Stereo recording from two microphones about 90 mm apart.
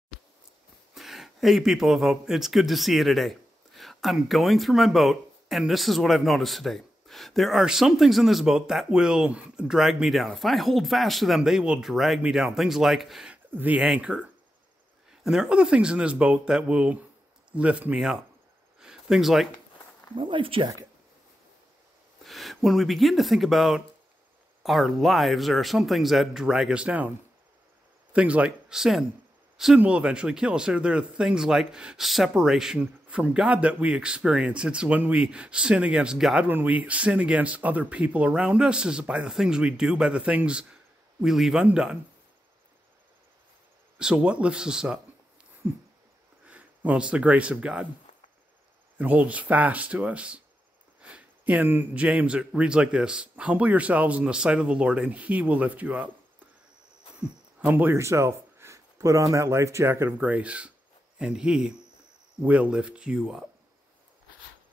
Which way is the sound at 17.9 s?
5° right (ahead or behind).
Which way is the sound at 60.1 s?
20° right (ahead or behind).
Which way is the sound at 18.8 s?
5° right (ahead or behind).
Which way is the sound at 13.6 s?
15° right (ahead or behind).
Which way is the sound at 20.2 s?
65° right (ahead or behind).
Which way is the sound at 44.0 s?
10° right (ahead or behind).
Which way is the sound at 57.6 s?
20° right (ahead or behind).